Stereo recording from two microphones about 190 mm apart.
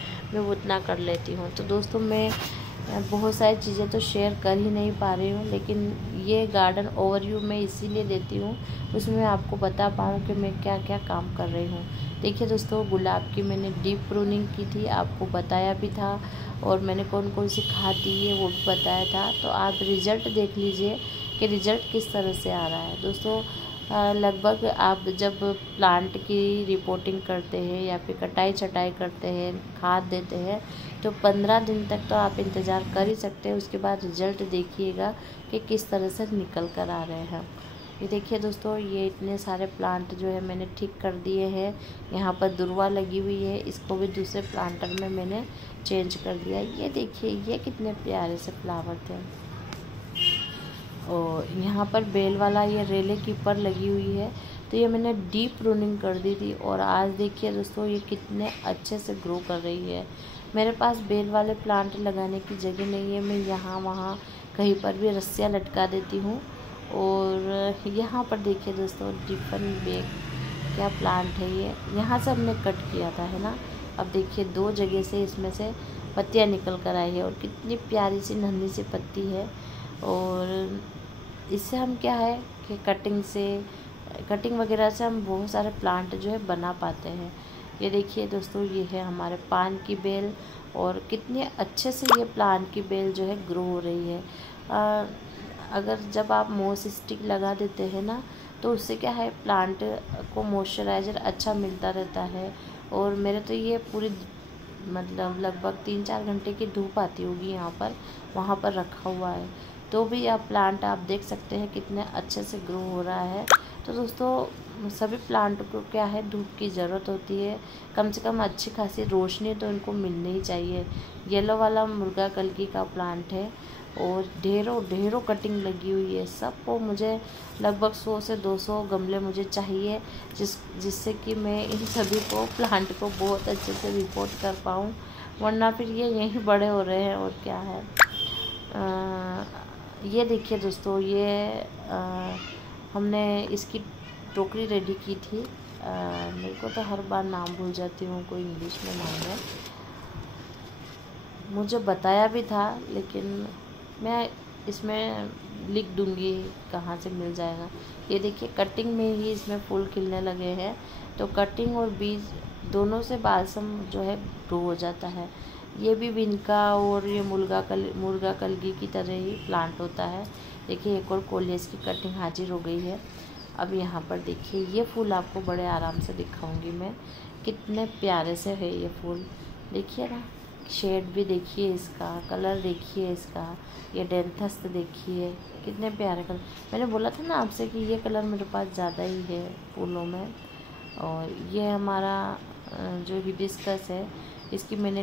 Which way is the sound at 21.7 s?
10° left (ahead or behind).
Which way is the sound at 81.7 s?
5° left (ahead or behind).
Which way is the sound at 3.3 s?
10° left (ahead or behind).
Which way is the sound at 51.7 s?
15° left (ahead or behind).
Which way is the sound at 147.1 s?
10° left (ahead or behind).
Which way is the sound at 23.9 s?
10° left (ahead or behind).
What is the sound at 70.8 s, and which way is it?
A woman's voice, 15° left (ahead or behind).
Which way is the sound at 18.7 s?
15° left (ahead or behind).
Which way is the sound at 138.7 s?
10° left (ahead or behind).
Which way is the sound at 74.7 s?
5° left (ahead or behind).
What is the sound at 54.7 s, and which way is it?
A woman's voice, 10° left (ahead or behind).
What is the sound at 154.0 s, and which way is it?
A woman's voice, 5° left (ahead or behind).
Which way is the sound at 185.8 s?
10° left (ahead or behind).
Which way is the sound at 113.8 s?
5° left (ahead or behind).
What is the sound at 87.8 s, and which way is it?
A woman's voice, 10° left (ahead or behind).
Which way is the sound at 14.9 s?
10° left (ahead or behind).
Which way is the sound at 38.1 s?
10° left (ahead or behind).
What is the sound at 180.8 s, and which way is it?
A woman's voice, 10° left (ahead or behind).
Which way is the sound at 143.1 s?
10° left (ahead or behind).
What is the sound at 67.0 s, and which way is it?
A woman's voice, 5° left (ahead or behind).